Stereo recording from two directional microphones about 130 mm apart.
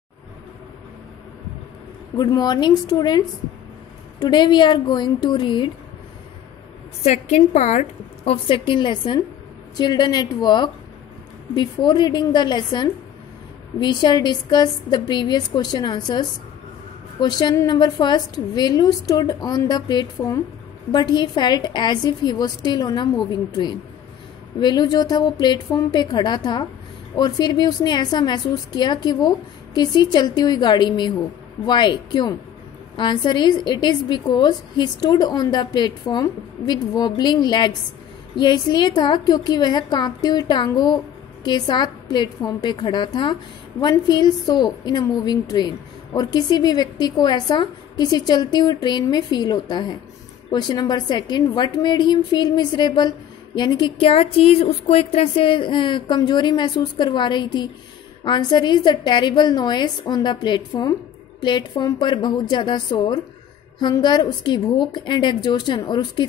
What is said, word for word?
Good morning students. Today we are going to read second part of second lesson, Children at Work. Before reading the lesson, we shall discuss the previous question answers. Question number first, Velu stood on the platform but he felt as if he was still on a moving train. वेलू जो था वो platform पे खड़ा था और फिर भी उसने ऐसा महसूस किया कि वो किसी चलती हुई गाड़ी में हो. Why? क्यों? Answer is it is because he stood on the platform with wobbling legs. यह इसलिए था क्योंकि वह कांपती हुई टांगों के साथ प्लेटफॉर्म पे खड़ा था. One feels so in a moving train. और किसी भी व्यक्ति को ऐसा किसी चलती हुई ट्रेन में फील होता है. Question number second, what made him feel miserable. यानी कि क्या चीज उसको एक तरह से कमजोरी महसूस करवा रही थी. Answer is the terrible noise on the platform. Platform पर बहुत ज्यादा शोर, हंगर उसकी भूख, एंड एग्जॉशन और उसकी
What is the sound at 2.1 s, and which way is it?
A woman's voice, 30° left (ahead or behind).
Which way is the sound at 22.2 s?
35° left (ahead or behind).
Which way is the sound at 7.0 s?
55° left (ahead or behind).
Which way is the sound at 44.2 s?
30° left (ahead or behind).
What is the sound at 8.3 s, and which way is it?
A woman's voice, 40° left (ahead or behind).